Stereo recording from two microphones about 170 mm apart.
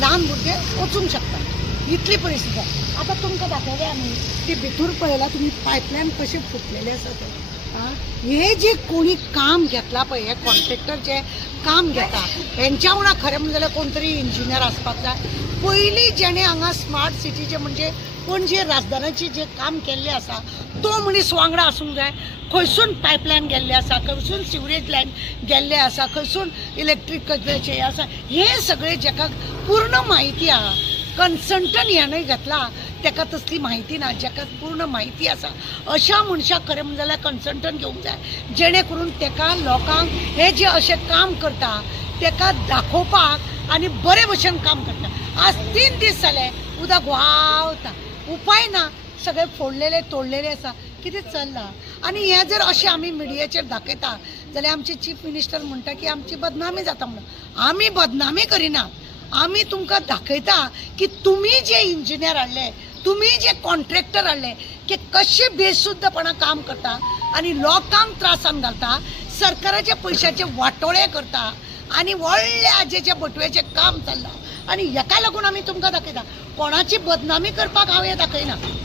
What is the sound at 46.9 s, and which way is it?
A woman's voice, 10° right (ahead or behind).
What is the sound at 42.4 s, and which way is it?
Speech, 10° left (ahead or behind).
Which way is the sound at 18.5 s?
5° right (ahead or behind).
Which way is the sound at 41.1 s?
5° right (ahead or behind).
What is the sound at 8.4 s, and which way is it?
Speech, 40° left (ahead or behind).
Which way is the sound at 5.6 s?
50° left (ahead or behind).